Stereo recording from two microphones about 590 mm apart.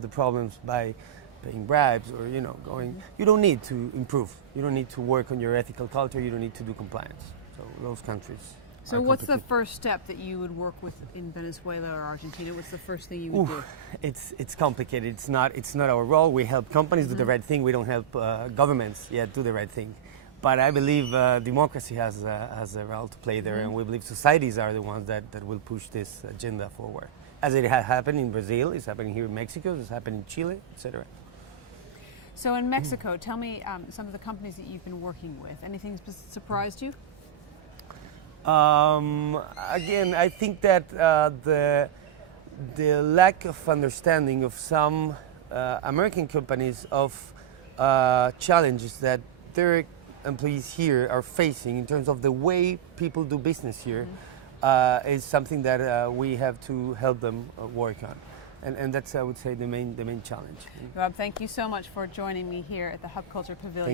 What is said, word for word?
The problems by paying bribes or, you know, going, you don't need to improve. You don't need to work on your ethical culture. You don't need to do compliance. So those countries. So what's the first step that you would work with in Venezuela or Argentina? What's the first thing you would Ooh, do? It's it's complicated. It's not it's not our role. We help companies mm-hmm. do the right thing. We don't help uh, governments yet do the right thing. But I believe uh, democracy has uh, has a role to play there, mm-hmm. and we believe societies are the ones that, that will push this agenda forward. As it has happened in Brazil, it's happening here in Mexico, it's happening in Chile, et cetera. So in Mexico, mm-hmm. tell me um, some of the companies that you've been working with. Anything surprised you? Um, again, I think that uh, the the lack of understanding of some uh, American companies of uh, challenges that their employees here are facing in terms of the way people do business here mm-hmm. uh, is something that uh, we have to help them uh, work on. And, and that's, I would say, the main the main challenge. Rob, thank you so much for joining me here at the Hub Culture Pavilion.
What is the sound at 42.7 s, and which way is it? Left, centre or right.
Speech, right.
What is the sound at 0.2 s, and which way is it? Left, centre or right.
Speech, right.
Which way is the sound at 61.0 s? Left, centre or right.
Left.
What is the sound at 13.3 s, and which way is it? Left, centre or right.
Speech, right.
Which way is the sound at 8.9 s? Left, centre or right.
Left.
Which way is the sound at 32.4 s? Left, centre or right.
Left.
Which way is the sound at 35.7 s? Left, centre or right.
Left.